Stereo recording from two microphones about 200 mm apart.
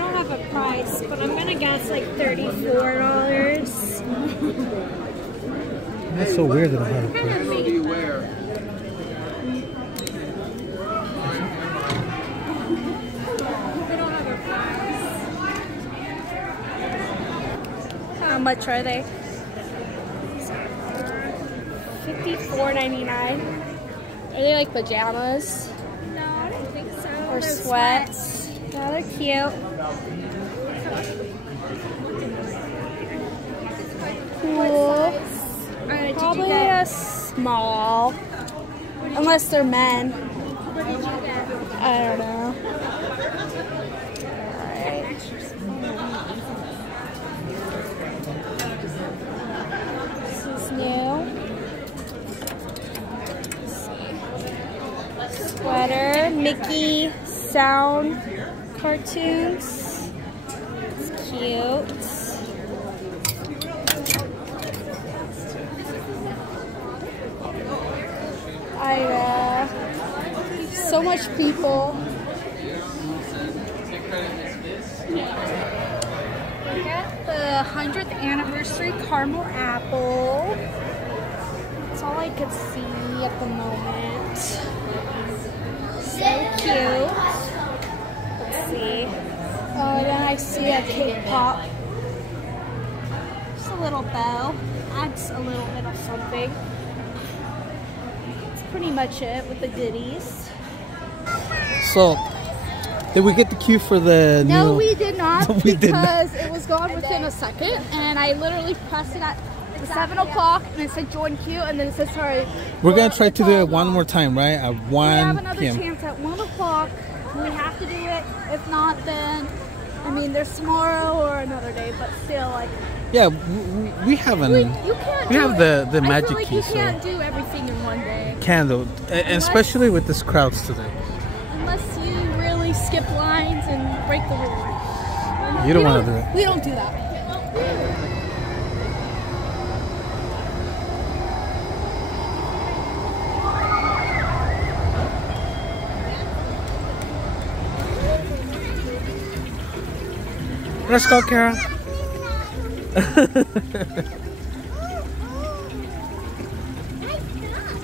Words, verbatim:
I don't have a price, but I'm gonna guess like thirty-four dollars. That's so weird that I have a price. What do you wear? I don't have a price. How much are they? fifty-four ninety-nine. Are they like pajamas? No, I don't think so. Or they're sweats. sweats. Yeah, they're cute. Cool. Uh, Probably a small. Unless they're men. What did you get? I don't know. Alright. This is new. Sweater, Mickey sound cartoons. It's cute. I uh, so much people. Look at the hundredth anniversary caramel apple. That's all I could see at the moment. So cute. Let's see. Oh, then I see a cake pop. Just a little bow. Adds a little bit of something. That's pretty much it with the goodies. So, did we get the cue for the No, new... we did not no, we because did not. It was gone within a second. And I literally pressed it at seven o'clock and it said join queue and then it says sorry. We're going to try to do it one more time, right? At one p m We have another chance at one o'clock. We have to do it. If not, then, I mean, there's tomorrow or another day, but still, like... Yeah, we, we haven't... We, you can't we do have it. the, the magic I feel like key, you so. can't do everything in one day. Can, though. And especially with this crowds today. Unless you really skip lines and break the rules. You don't want to do it. We don't do that. Let's go, Kara.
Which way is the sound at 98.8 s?
5° right (ahead or behind).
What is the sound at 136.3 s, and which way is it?
Speech, 40° right (ahead or behind).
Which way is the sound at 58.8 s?
30° left (ahead or behind).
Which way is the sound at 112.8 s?
30° right (ahead or behind).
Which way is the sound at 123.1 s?
30° right (ahead or behind).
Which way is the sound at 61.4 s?
25° left (ahead or behind).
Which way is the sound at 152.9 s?
5° left (ahead or behind).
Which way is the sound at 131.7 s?
60° right (ahead or behind).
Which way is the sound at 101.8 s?
20° right (ahead or behind).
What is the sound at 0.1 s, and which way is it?
Chatter, 30° left (ahead or behind).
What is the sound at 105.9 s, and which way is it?
A woman's voice, 15° right (ahead or behind).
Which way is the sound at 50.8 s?
20° left (ahead or behind).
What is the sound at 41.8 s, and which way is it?
A woman's voice, 35° left (ahead or behind).